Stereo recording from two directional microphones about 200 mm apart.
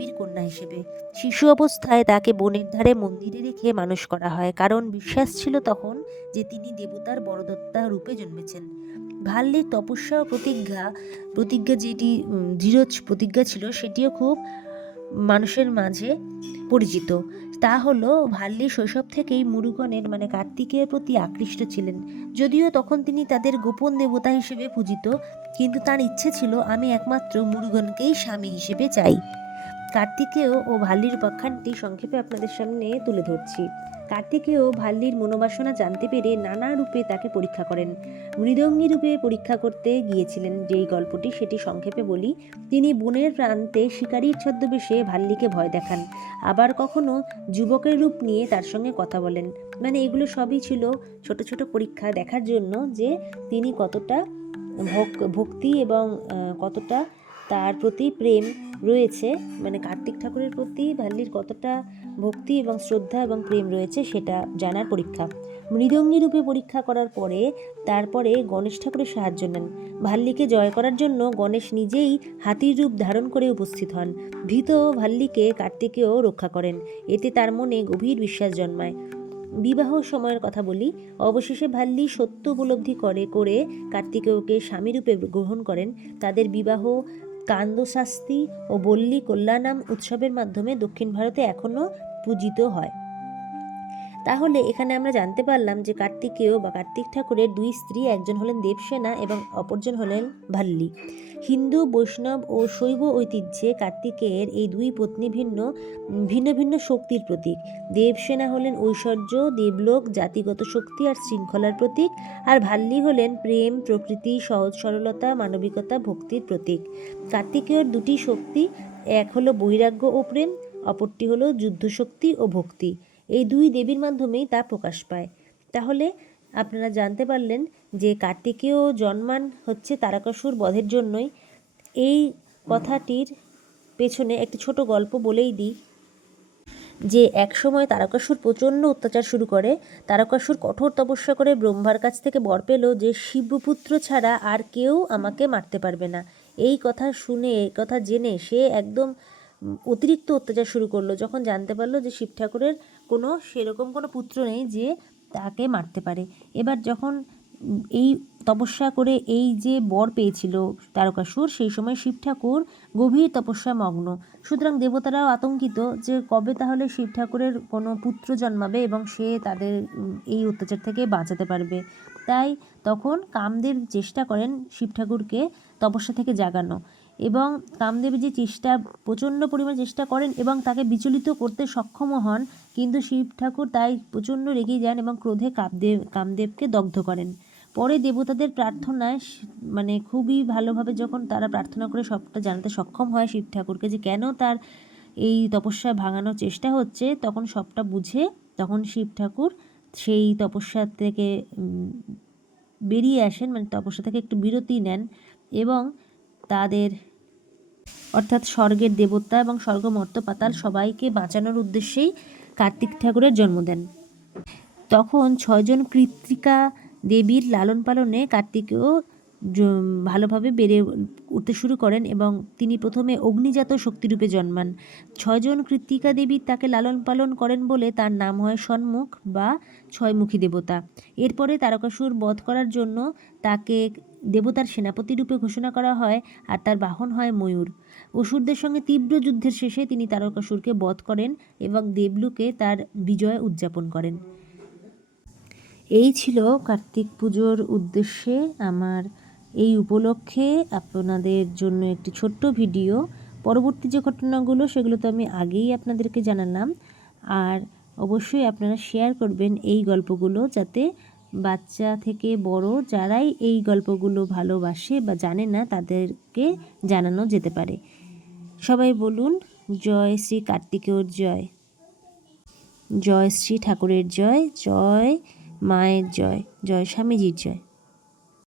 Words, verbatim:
দেবীর কন্যা হিসেবে। শিশু অবস্থায় তাকে বনের ধারে মন্দিরে রেখে মানুষ করা হয়, কারণ বিশ্বাস ছিল তখন যে তিনি দেবতার বরদত্তা রূপে জন্মেছেন। ভাল্লির তপস্যা ও প্রতিজ্ঞা প্রতিজ্ঞা যেটি দৃঢ় প্রতিজ্ঞা ছিল সেটিও খুব মানুষের মাঝে পরিচিত। তা হলো ভাল্লি শৈশব থেকেই মুরুগনের মানে কার্তিকের প্রতি আকৃষ্ট ছিলেন। যদিও তখন তিনি তাদের গোপন দেবতা হিসেবে পূজিত, কিন্তু তার ইচ্ছে ছিল আমি একমাত্র মুরুগনকেই স্বামী হিসেবে চাই। কার্তিকেয় ও ভাল্লির উপাখ্যানটি সংক্ষেপে আপনাদের সামনে তুলে ধরছি। কার্তিকেয় ভাল্লির মনোবাসনা জানতে পেরে নানা রূপে তাকে পরীক্ষা করেন। মৃদঙ্গী রূপে পরীক্ষা করতে গিয়েছিলেন যেই গল্পটি, সেটি সংক্ষেপে বলি। তিনি বনের প্রান্তে শিকারীর ছদ্মবেশে ভাল্লিকে ভয় দেখান, আবার কখনো যুবকের রূপ নিয়ে তার সঙ্গে কথা বলেন। মানে এগুলো সবই ছিল ছোট ছোট পরীক্ষা দেখার জন্য যে তিনি কতটা ভক্তি এবং কতটা তার প্রতি প্রেম রয়েছে, মানে কার্তিক ঠাকুরের প্রতি ভাল্লির কতটা ভক্তি এবং শ্রদ্ধা এবং প্রেম রয়েছে সেটা জানার পরীক্ষা। মৃদঙ্গী রূপে পরীক্ষা করার পরে তারপরে গণেশ ঠাকুরের সাহায্য নেন। ভাল্লিকে জয় করার জন্য গণেশ নিজেই হাতির রূপ ধারণ করে উপস্থিত হন। ভীত ভাল্লিকে কার্তিকেয় রক্ষা করেন, এতে তার মনে গভীর বিশ্বাস জন্মায়। বিবাহ সময়ের কথা বলি। অবশেষে ভাল্লি সত্য উপলব্ধি করে করে কার্তিকেয়কে স্বামীরূপে গ্রহণ করেন। তাদের বিবাহ কান্দশাস্তি ও বল্লী কল্যাণাম উৎসবের মাধ্যমে দক্ষিণ ভারতে এখনও পূজিত হয়। তাহলে এখানে আমরা জানতে পারলাম যে কার্তিকেয় বা কার্তিক ঠাকুরের দুই স্ত্রী, একজন হলেন দেবসেনা এবং অপরজন হলেন ভাল্লি। হিন্দু, বৈষ্ণব ও শৈব ঐতিহ্যে কার্তিকেয়ের এই দুই পত্নী ভিন্ন ভিন্ন ভিন্ন শক্তির প্রতীক। দেবসেনা হলেন ঐশ্বর্য, দেবলোক, জাতিগত শক্তি আর শৃঙ্খলার প্রতীক, আর ভাল্লি হলেন প্রেম, প্রকৃতি, সহজ সরলতা, মানবিকতা, ভক্তির প্রতীক। কার্তিকেয়ের দুটি শক্তি, এক হলো বৈরাগ্য ও প্রেম, অপরটি হলো যুদ্ধশক্তি ও ভক্তি। এই দুই দেবীর মাধ্যমেই তা প্রকাশ পায়। তাহলে আপনারা জানতে পারলেন যে কার্তিকেয় জন্মান হচ্ছে তারকাসুর বধের জন্যই। এই কথাটির পেছনে একটি ছোট গল্প বলেই দিই যে একসময় তারকাসুর প্রচণ্ড অত্যাচার শুরু করে। তারকাসুর কঠোর তপস্যা করে ব্রহ্মার কাছ থেকে বর পেল যে শিবপুত্র ছাড়া আর কেউ আমাকে মারতে পারবে না। এই কথা শুনে এই কথা জেনে সে একদম অতিরিক্ত অত্যাচার শুরু করলো। যখন জানতে পারলো যে শিব ঠাকুরের কোনো সেরকম কোনো পুত্র নেই যে তাকে মারতে পারে, এবার যখন এই তপস্যা করে এই যে বর পেয়েছিল তারকাসুর, সেই সময় শিব ঠাকুর গভীর তপস্যা মগ্ন। সুতরাং দেবতারাও আতঙ্কিত যে কবে তাহলে শিব ঠাকুরের কোনো পুত্র জন্মাবে এবং সে তাদের এই অত্যাচার থেকে বাঁচাতে পারবে। তাই তখন কামদেব চেষ্টা করেন শিব ঠাকুরকে তপস্যা থেকে জাগানো, এবং কামদেব যে চেষ্টা প্রচণ্ড পরিমাণে চেষ্টা করেন এবং তাকে বিচলিত করতে সক্ষম হন, কিন্তু শিব ঠাকুর তাই প্রচণ্ড রেগে যান এবং ক্রোধে কামদেব কামদেবকে দগ্ধ করেন। পরে দেবতাদের প্রার্থনায় মানে খুবই ভালোভাবে যখন তারা প্রার্থনা করে সবটা জানাতে সক্ষম হয় শিব ঠাকুরকে যে কেন তার এই তপস্যা ভাঙানোর চেষ্টা হচ্ছে, তখন সবটা বুঝে তখন শিব ঠাকুর সেই তপস্যা থেকে বেরিয়ে আসেন, মানে তপস্যা থেকে একটু বিরতি নেন এবং তাদের অর্থাৎ স্বর্গের দেবতা এবং স্বর্গ মর্ত্য পাতাল সবাইকে বাঁচানোর উদ্দেশ্যেই কার্তিক ঠাকুরের জন্ম দেন। তখন ছয়জন কৃত্তিকা দেবীর লালন পালনে কার্তিকেয় ভালোভাবে বেড়ে উঠতে শুরু করেন এবং তিনি প্রথমে অগ্নিজাত শক্তিরূপে জন্মান। ছয়জন কৃত্তিকা দেবী তাকে লালন পালন করেন বলে তার নাম হয় ষণ্মুখ বা ছয়মুখী দেবতা। এরপরে তারকাসুর বধ করার জন্য তাকে দেবতার সেনাপতি রূপে ঘোষণা করা হয়, আর তার বাহন হয় ময়ূর। অসুরদের সঙ্গে তীব্র যুদ্ধের শেষে তিনি তারকাসুরকে বধ করেন এবং দেবলোকে তার বিজয় উদযাপন করেন। এই ছিল কার্তিক পুজোর উদ্দেশ্যে আমার এই উপলক্ষে আপনাদের জন্য একটি ছোট্ট ভিডিও। পরবর্তী যে ঘটনাগুলো সেগুলো তো আমি আগেই আপনাদেরকে জানালাম, আর অবশ্যই আপনারা শেয়ার করবেন এই গল্পগুলো, যাতে বাচ্চা থেকে বড় যারাই এই গল্পগুলো ভালোবাসে বা জানে না তাদেরকে জানানো যেতে পারে। সবাই বলুন জয় শ্রী কার্তিকেয়র জয়, জয় শ্রী ঠাকুরের জয়, জয় মায়ের জয়, জয় স্বামীজির জয়।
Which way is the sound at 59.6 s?
45° right (ahead or behind).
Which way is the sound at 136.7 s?
30° right (ahead or behind).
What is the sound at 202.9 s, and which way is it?
Speech, 30° right (ahead or behind).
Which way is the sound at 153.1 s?
45° right (ahead or behind).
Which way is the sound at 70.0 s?
30° right (ahead or behind).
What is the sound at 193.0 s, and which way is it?
Speech, 35° right (ahead or behind).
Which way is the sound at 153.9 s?
20° right (ahead or behind).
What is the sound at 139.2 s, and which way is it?
Speech, 20° right (ahead or behind).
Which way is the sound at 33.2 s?
Centre (ahead or behind).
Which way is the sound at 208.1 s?
35° right (ahead or behind).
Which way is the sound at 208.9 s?
30° right (ahead or behind).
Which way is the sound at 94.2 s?
35° right (ahead or behind).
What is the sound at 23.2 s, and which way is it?
Speech, 55° right (ahead or behind).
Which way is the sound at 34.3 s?
50° right (ahead or behind).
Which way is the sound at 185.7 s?
30° right (ahead or behind).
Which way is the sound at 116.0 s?
35° right (ahead or behind).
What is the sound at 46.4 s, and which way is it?
Speech, 50° right (ahead or behind).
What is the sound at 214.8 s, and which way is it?
Speech, 35° right (ahead or behind).